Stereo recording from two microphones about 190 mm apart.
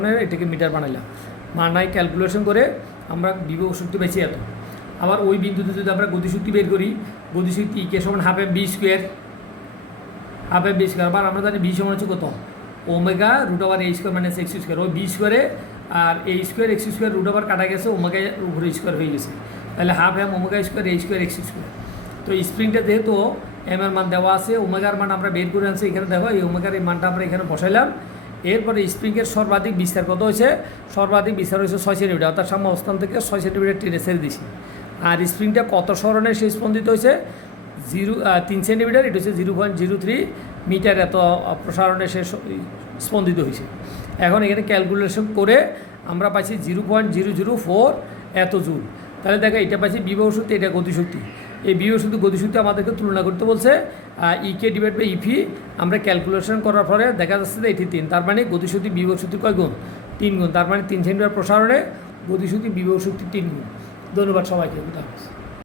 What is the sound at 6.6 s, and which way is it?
A man's voice, 65° left (ahead or behind).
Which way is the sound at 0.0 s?
65° left (ahead or behind).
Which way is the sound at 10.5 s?
65° left (ahead or behind).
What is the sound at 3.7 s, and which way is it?
A man's voice, 65° left (ahead or behind).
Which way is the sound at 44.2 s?
65° left (ahead or behind).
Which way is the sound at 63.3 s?
60° left (ahead or behind).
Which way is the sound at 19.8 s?
65° left (ahead or behind).